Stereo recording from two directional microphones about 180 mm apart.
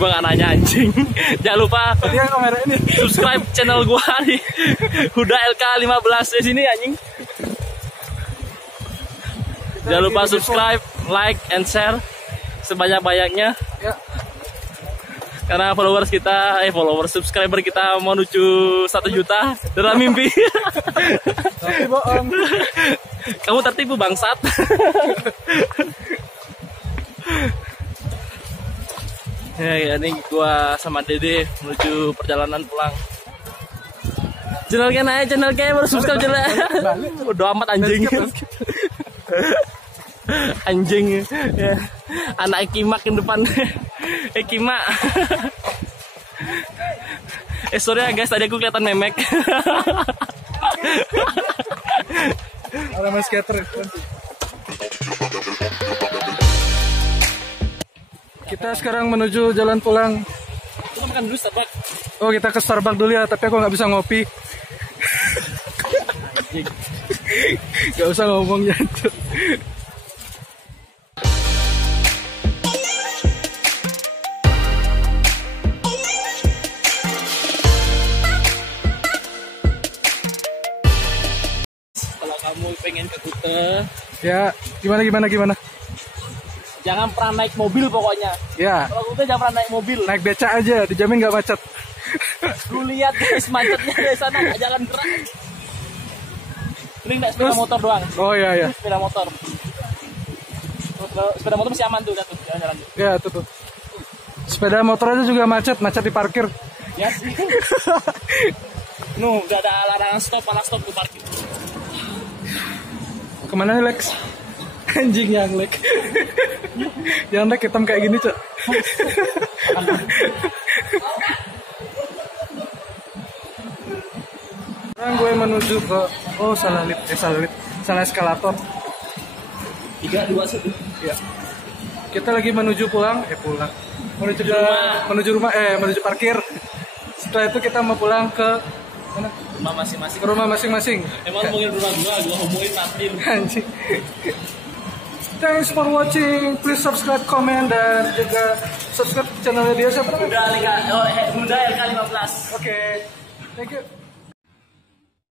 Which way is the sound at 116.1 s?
10° right (ahead or behind).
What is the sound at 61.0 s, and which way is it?
Speech, 70° right (ahead or behind).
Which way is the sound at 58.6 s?
5° right (ahead or behind).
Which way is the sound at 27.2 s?
5° left (ahead or behind).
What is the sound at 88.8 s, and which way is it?
Speech, 15° right (ahead or behind).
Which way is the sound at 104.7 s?
10° right (ahead or behind).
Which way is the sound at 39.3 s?
15° left (ahead or behind).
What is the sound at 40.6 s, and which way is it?
Speech, centre (ahead or behind).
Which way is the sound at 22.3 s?
Centre (ahead or behind).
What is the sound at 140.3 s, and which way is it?
A man's voice, 5° left (ahead or behind).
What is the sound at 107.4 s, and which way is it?
Speech, 20° right (ahead or behind).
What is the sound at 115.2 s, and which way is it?
Speech, 30° right (ahead or behind).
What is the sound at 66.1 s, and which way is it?
Snicker, 35° right (ahead or behind).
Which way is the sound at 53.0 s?
60° right (ahead or behind).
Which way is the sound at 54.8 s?
5° left (ahead or behind).